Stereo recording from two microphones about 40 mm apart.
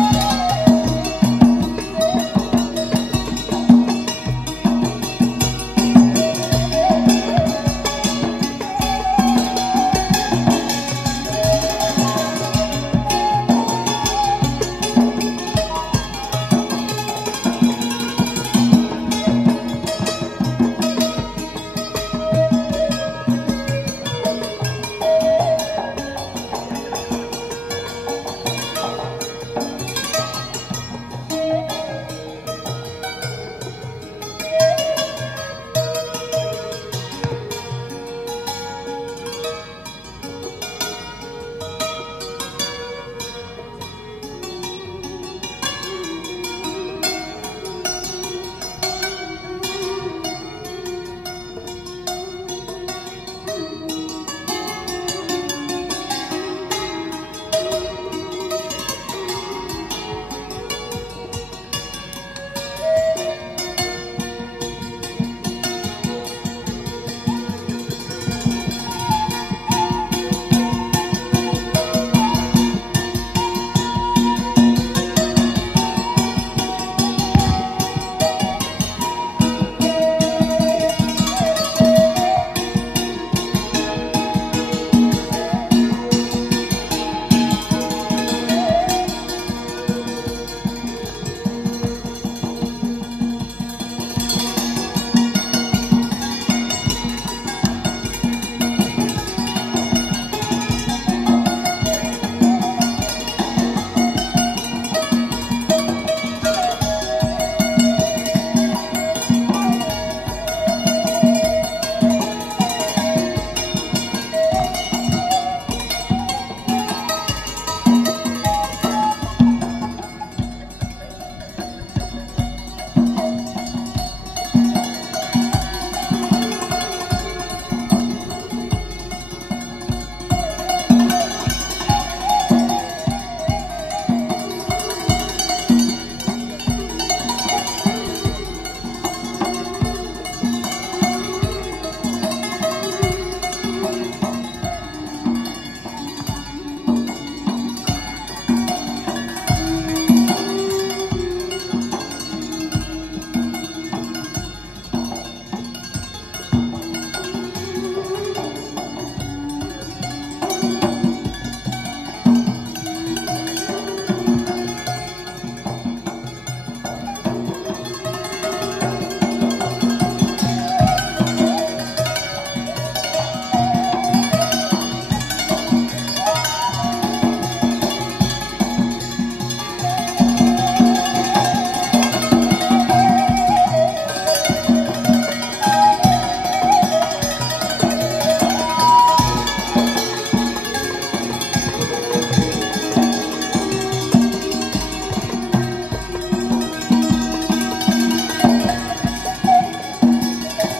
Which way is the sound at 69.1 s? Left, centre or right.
Right.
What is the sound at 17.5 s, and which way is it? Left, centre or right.
Music, right.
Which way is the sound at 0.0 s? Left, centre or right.
Right.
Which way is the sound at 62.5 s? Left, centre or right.
Right.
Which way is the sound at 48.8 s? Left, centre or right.
Right.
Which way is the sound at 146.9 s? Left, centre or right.
Right.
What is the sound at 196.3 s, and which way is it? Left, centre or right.
Music, right.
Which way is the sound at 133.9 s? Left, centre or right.
Right.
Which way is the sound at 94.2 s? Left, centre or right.
Right.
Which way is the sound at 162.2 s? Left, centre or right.
Right.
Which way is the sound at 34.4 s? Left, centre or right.
Right.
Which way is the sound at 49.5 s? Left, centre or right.
Right.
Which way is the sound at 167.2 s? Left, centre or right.
Right.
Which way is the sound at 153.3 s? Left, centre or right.
Right.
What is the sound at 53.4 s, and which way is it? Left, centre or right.
Music, right.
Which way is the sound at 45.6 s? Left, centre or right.
Right.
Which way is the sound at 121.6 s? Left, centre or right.
Right.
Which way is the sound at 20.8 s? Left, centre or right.
Right.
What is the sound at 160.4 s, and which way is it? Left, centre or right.
Music, right.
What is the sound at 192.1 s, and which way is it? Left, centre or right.
Music, right.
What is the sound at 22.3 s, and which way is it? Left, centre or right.
Music, right.